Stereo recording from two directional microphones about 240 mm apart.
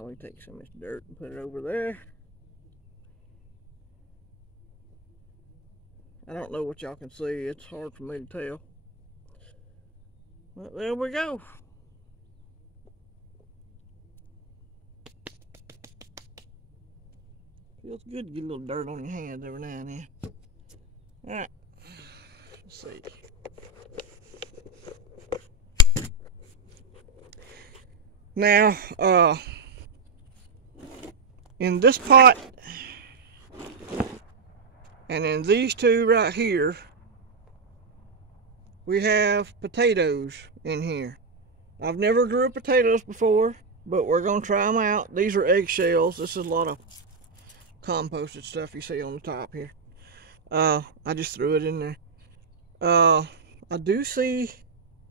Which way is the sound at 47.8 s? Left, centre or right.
Right.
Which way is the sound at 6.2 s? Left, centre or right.
Centre.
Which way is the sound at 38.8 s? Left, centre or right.
Right.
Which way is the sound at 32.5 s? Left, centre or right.
Right.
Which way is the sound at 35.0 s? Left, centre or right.
Right.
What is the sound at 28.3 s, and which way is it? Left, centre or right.
Speech, right.